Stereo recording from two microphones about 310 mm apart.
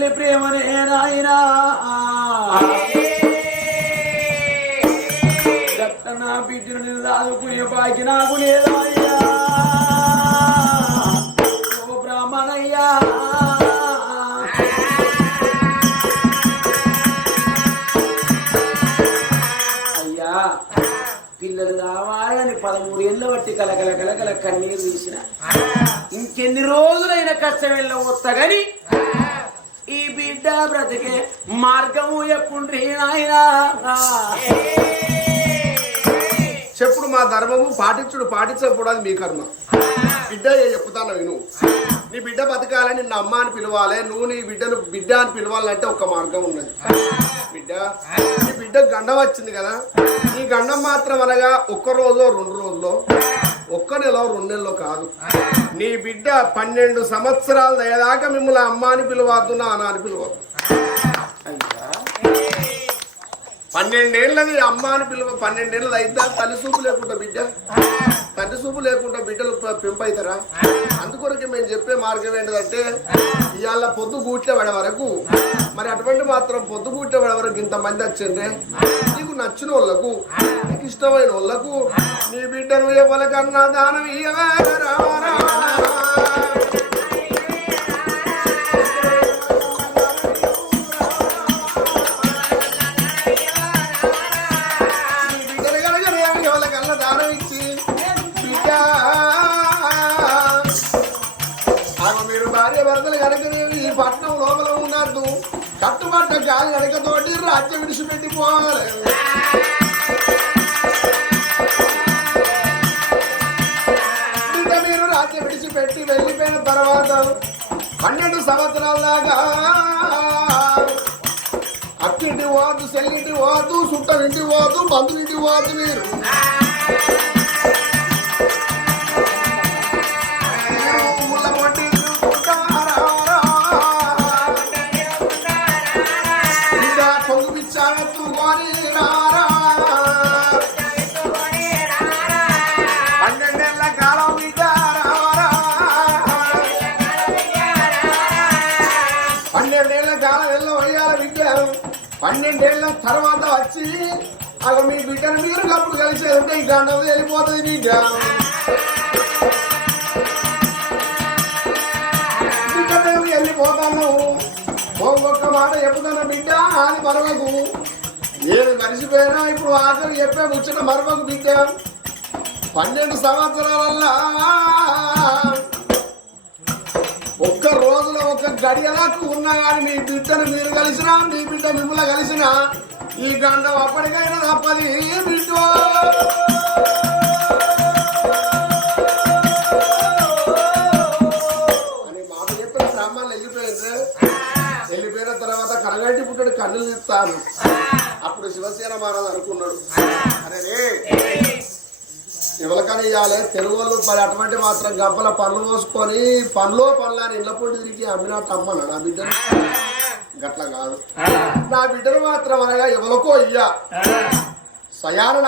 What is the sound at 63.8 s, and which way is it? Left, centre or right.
A man's voice, centre.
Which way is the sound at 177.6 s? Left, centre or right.
Centre.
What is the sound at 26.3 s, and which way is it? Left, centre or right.
Speech, centre.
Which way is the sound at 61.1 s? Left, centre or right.
Centre.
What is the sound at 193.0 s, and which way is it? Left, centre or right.
Speech, centre.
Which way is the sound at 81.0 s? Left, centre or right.
Centre.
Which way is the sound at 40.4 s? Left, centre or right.
Centre.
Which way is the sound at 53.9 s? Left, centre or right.
Centre.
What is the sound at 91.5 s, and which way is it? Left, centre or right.
Music, centre.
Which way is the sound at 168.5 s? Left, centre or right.
Centre.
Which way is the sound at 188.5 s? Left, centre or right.
Centre.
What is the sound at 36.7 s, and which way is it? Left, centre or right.
A man's voice, centre.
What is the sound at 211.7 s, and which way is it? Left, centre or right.
Speech, centre.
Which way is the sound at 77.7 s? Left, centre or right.
Centre.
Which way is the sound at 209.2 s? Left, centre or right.
Centre.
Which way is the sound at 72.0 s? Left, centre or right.
Centre.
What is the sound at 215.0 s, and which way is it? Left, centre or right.
Speech, centre.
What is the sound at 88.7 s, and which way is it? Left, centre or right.
Music, centre.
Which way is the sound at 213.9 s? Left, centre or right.
Centre.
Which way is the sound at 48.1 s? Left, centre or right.
Centre.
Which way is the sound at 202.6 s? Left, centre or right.
Centre.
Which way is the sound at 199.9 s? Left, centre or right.
Centre.